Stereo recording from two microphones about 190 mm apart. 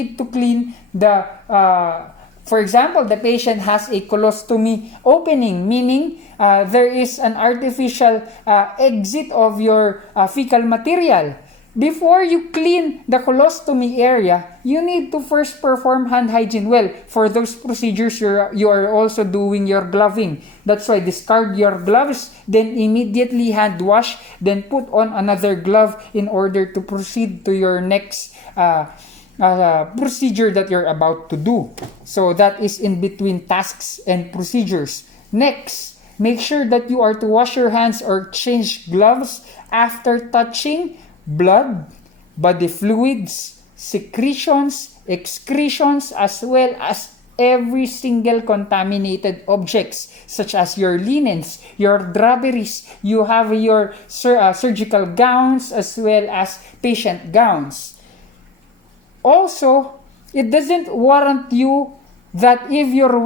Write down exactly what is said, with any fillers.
to clean the, uh, for example, the patient has a colostomy opening, meaning uh, there is an artificial uh, exit of your uh, fecal material. Before you clean the colostomy area, you need to first perform hand hygiene. Well, for those procedures, you're, you are also doing your gloving. That's why discard your gloves, then immediately hand wash, then put on another glove in order to proceed to your next uh, uh, procedure that you're about to do. So that is in between tasks and procedures. Next, make sure that you are to wash your hands or change gloves after touching blood, body fluids, secretions, excretions, as well as every single contaminated objects such as your linens, your draperies, you have your sur uh, surgical gowns as well as patient gowns. Also, it doesn't warrant you that if you're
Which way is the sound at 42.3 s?
35° left (ahead or behind).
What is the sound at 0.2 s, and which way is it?
A woman's voice, 40° left (ahead or behind).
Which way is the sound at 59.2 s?
40° left (ahead or behind).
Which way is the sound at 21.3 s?
30° left (ahead or behind).